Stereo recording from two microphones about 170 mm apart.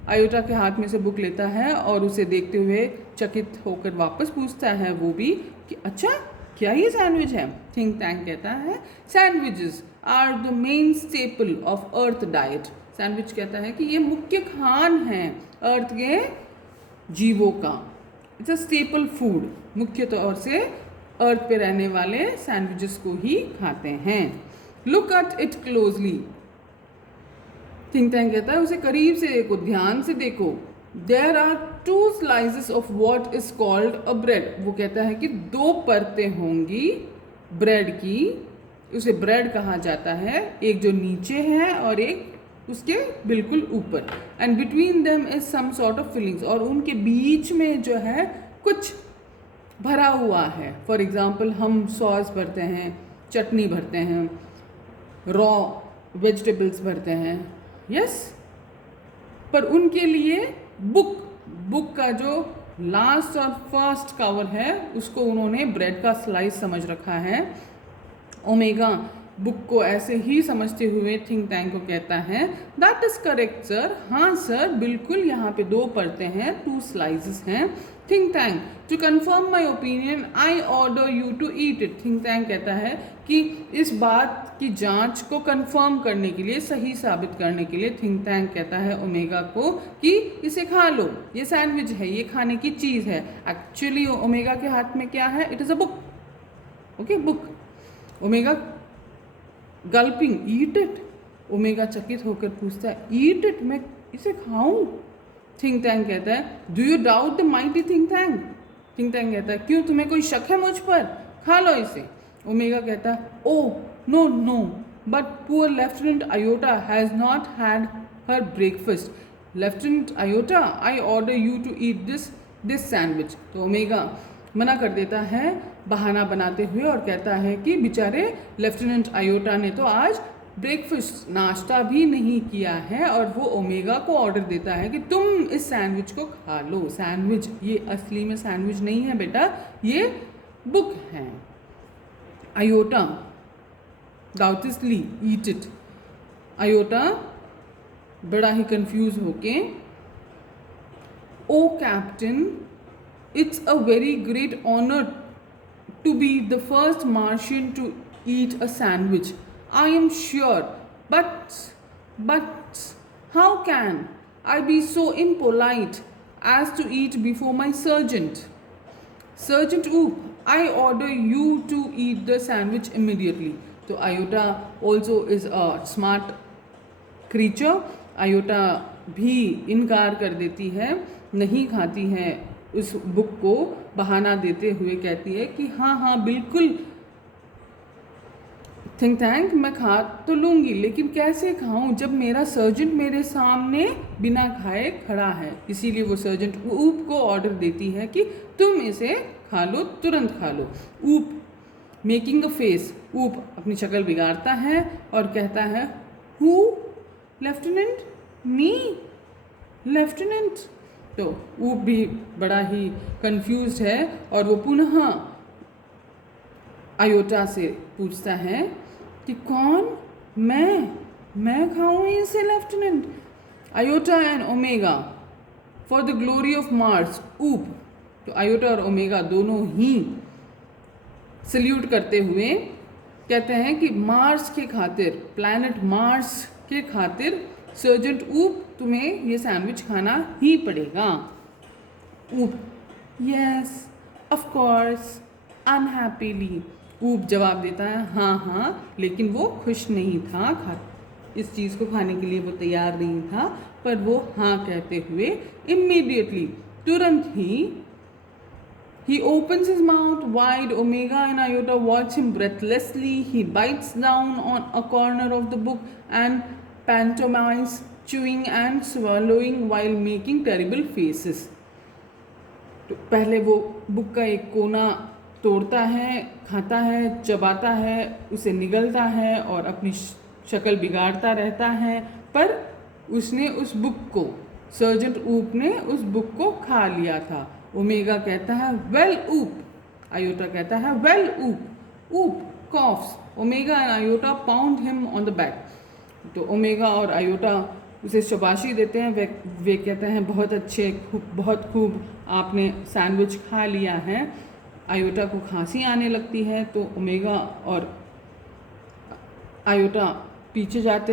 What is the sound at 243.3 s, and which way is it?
A woman's voice, 55° right (ahead or behind).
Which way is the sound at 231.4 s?
60° right (ahead or behind).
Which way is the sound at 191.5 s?
55° right (ahead or behind).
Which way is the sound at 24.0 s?
50° right (ahead or behind).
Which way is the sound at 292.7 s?
65° right (ahead or behind).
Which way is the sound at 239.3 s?
55° right (ahead or behind).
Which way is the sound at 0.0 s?
60° right (ahead or behind).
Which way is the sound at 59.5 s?
55° right (ahead or behind).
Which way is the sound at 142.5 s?
60° right (ahead or behind).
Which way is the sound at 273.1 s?
55° right (ahead or behind).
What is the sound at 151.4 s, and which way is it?
A woman's voice, 65° right (ahead or behind).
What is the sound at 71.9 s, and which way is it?
A woman's voice, 60° right (ahead or behind).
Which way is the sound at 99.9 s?
60° right (ahead or behind).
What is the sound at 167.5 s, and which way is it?
A woman's voice, 65° right (ahead or behind).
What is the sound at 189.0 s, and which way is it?
A woman's voice, 55° right (ahead or behind).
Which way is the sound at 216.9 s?
55° right (ahead or behind).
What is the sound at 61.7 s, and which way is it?
A woman's voice, 55° right (ahead or behind).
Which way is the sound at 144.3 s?
60° right (ahead or behind).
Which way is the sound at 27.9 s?
60° right (ahead or behind).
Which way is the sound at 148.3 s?
55° right (ahead or behind).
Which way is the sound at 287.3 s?
55° right (ahead or behind).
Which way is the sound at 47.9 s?
55° right (ahead or behind).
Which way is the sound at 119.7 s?
60° right (ahead or behind).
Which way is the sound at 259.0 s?
60° right (ahead or behind).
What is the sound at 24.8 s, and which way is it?
A woman's voice, 65° right (ahead or behind).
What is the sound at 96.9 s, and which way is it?
Speech, 55° right (ahead or behind).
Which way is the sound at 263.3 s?
60° right (ahead or behind).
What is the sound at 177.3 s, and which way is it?
A woman's voice, 50° right (ahead or behind).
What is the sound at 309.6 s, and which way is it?
A woman's voice, 50° right (ahead or behind).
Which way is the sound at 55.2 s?
60° right (ahead or behind).